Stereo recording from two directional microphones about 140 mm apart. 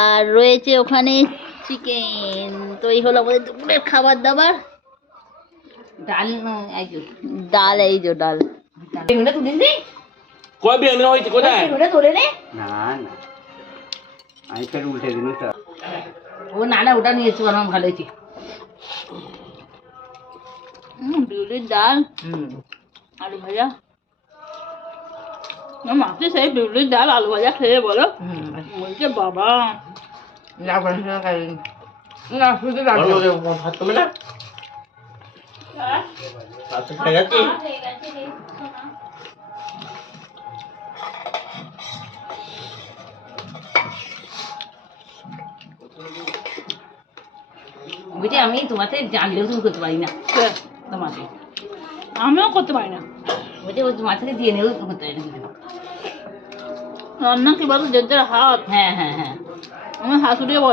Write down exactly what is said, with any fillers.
আর রয়েছে ওখানে চিকেন। তো এই হলো আমাদের দুপুরের খাবার দাবার। ডাল ডাল এই যে ডাল বেগুনটা তুলে নে কই বেগুন হইছে কোথায় বেগুনটা তোলে নে না না আই ফের উল্টে দিন তো ও না না ওটা নিয়েছি আমার ভালো হয়েছে হুম বেগুনের ডাল হুম আলু ভাজা না মাকে সেই বেগুনের ডাল আলু ভাজা খেয়ে বলো হুম বলছে বাবা না বলছে খাই না শুধু ডাল ভাত খাবে না আচ্ছা ঠিক আছে বুঝি আমি তোমাতে জানলেও তুমি করতে পারি না তোমাকে আমিও করতে পারি না বুঝি ওই তোমার থেকে দিয়ে নেও করতে পারি না রান্না কি বলো যে হাত হ্যাঁ হ্যাঁ হ্যাঁ আমার শাশুড়ি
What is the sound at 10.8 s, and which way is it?
A woman's voice, 15° right (ahead or behind).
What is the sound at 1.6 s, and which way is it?
A woman's voice, 70° left (ahead or behind).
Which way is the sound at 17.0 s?
10° right (ahead or behind).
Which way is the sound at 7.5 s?
35° left (ahead or behind).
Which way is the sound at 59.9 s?
15° right (ahead or behind).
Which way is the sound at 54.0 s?
10° right (ahead or behind).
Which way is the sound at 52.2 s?
15° right (ahead or behind).